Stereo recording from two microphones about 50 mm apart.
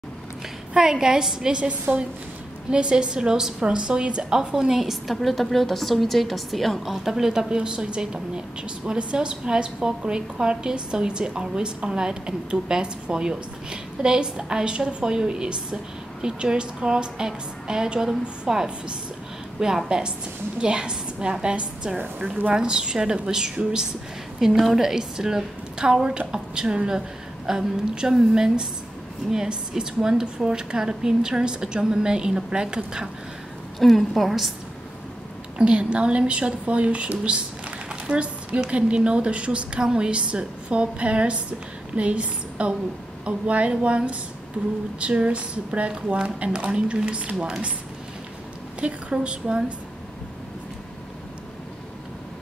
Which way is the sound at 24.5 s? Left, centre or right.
Centre.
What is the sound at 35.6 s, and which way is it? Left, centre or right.
Speech, right.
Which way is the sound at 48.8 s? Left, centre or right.
Right.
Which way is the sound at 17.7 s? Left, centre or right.
Centre.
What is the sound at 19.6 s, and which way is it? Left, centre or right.
A woman's voice, centre.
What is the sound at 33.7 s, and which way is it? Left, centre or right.
A woman's voice, centre.